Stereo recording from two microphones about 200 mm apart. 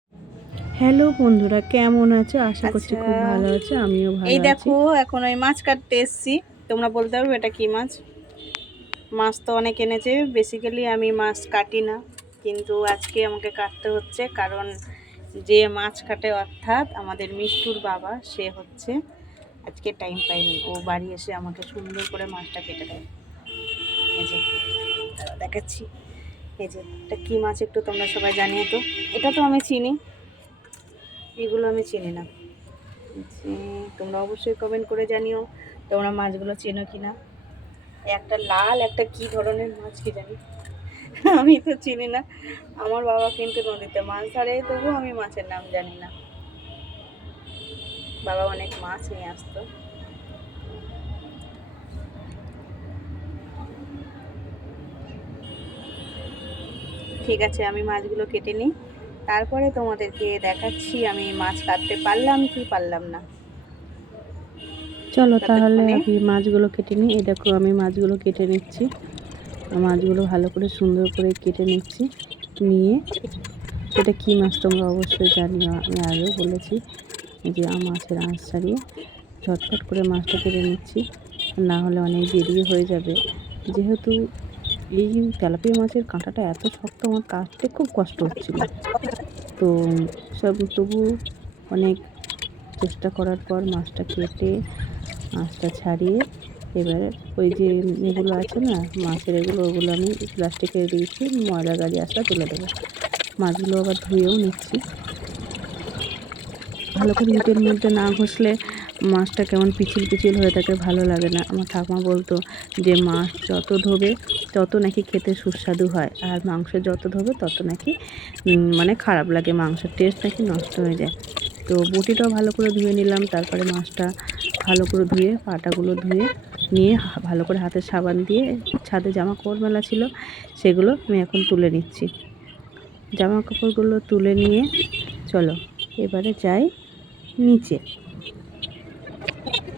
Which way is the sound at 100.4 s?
15° right (ahead or behind).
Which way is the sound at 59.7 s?
Centre (ahead or behind).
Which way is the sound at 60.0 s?
10° right (ahead or behind).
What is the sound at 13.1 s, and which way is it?
Speech, centre (ahead or behind).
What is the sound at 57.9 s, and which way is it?
Speech, 10° right (ahead or behind).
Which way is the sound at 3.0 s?
5° right (ahead or behind).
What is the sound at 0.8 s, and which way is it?
Speech, 25° right (ahead or behind).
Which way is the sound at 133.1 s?
5° right (ahead or behind).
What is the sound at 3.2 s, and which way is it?
Speech, 20° right (ahead or behind).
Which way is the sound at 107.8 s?
5° right (ahead or behind).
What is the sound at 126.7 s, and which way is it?
Speech, centre (ahead or behind).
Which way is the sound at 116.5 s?
5° left (ahead or behind).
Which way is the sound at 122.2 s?
Centre (ahead or behind).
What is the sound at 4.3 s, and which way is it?
Speech, 5° right (ahead or behind).